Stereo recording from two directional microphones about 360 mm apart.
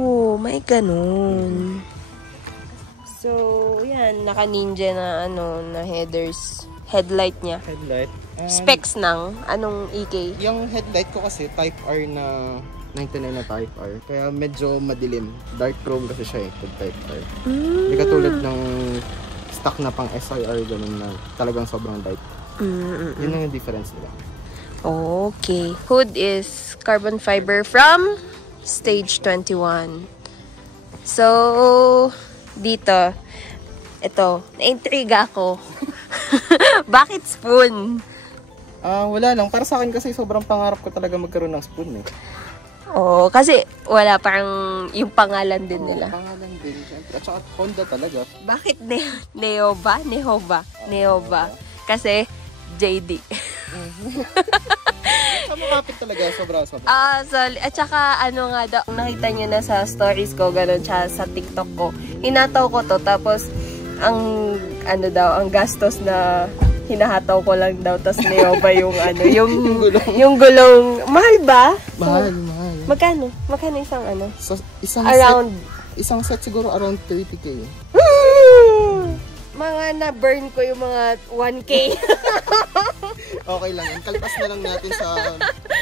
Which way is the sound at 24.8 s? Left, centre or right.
Centre.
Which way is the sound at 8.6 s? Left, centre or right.
Centre.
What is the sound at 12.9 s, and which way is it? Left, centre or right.
Speech, centre.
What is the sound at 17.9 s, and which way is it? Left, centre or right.
Speech, centre.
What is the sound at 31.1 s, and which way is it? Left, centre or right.
A woman's voice, centre.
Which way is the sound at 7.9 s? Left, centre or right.
Centre.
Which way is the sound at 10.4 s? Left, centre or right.
Centre.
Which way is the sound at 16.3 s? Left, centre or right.
Centre.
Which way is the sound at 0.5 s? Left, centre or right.
Left.